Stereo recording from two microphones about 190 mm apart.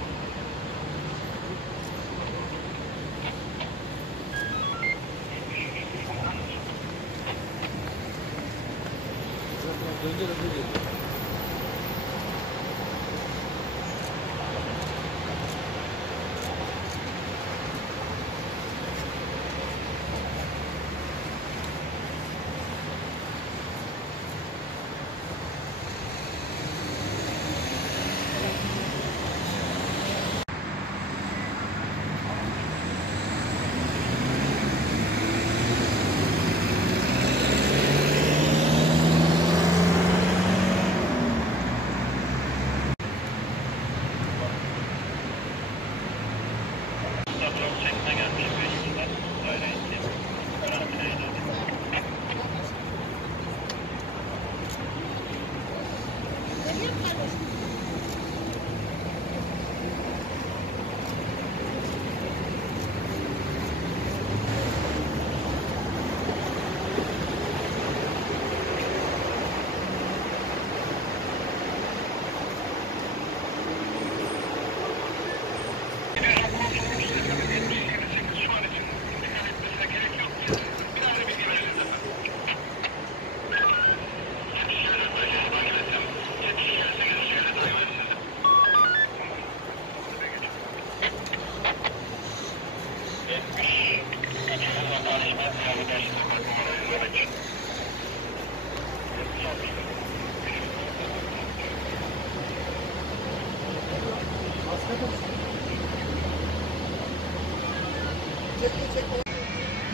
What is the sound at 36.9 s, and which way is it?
Vehicle, 60° right (ahead or behind).